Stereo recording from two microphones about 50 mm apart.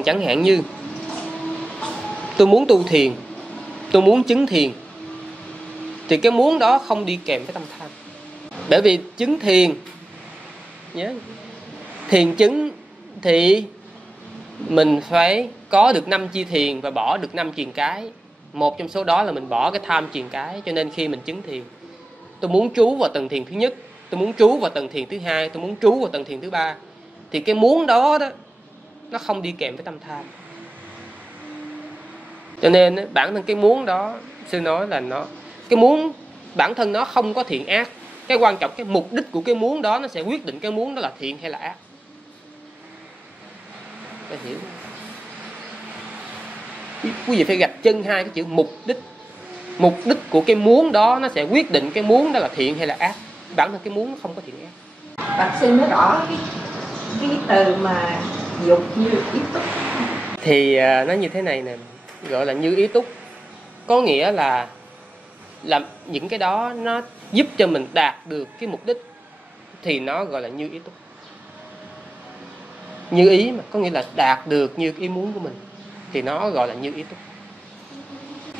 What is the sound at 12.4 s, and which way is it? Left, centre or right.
Speech, centre.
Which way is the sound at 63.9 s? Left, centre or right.
Centre.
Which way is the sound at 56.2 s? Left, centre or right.
Centre.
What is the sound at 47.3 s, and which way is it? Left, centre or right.
A woman's voice, centre.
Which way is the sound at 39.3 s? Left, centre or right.
Centre.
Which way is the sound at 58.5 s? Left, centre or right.
Centre.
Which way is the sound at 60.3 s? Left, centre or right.
Centre.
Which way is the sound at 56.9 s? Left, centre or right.
Centre.